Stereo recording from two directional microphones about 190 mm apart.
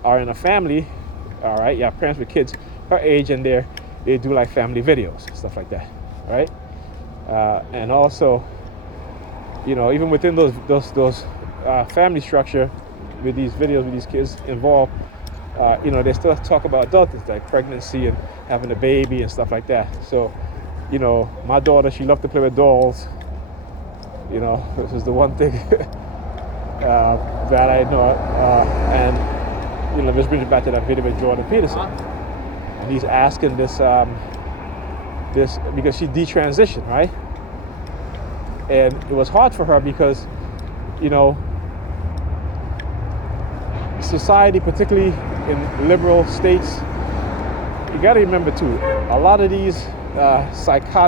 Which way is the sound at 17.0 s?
50° right (ahead or behind).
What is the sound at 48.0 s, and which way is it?
Speech, 50° right (ahead or behind).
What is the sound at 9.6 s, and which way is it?
Speech, 50° right (ahead or behind).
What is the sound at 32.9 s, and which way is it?
Speech, 50° right (ahead or behind).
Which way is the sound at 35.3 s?
50° right (ahead or behind).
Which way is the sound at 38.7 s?
50° right (ahead or behind).